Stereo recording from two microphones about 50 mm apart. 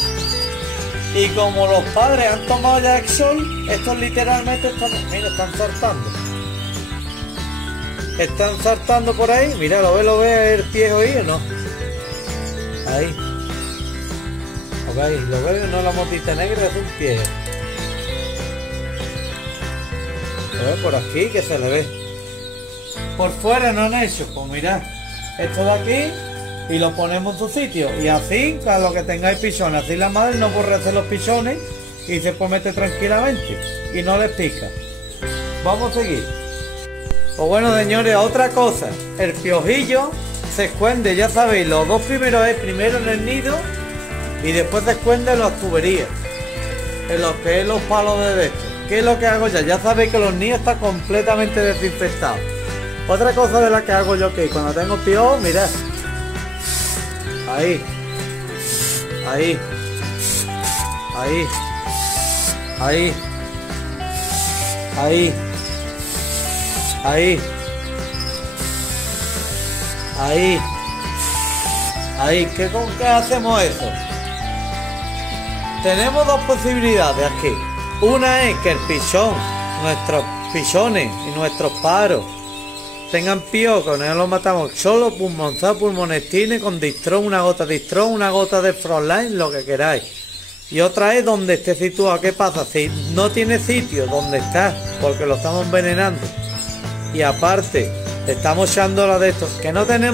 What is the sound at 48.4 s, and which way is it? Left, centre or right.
Speech, centre.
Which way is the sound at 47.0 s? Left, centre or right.
Centre.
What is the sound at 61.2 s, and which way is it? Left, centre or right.
Speech, centre.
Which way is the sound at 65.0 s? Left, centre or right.
Left.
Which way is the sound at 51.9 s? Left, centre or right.
Centre.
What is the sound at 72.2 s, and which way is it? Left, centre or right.
Music, left.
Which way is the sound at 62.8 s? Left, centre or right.
Left.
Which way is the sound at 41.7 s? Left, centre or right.
Left.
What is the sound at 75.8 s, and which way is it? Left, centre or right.
Speech, centre.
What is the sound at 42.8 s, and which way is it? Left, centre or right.
Speech, centre.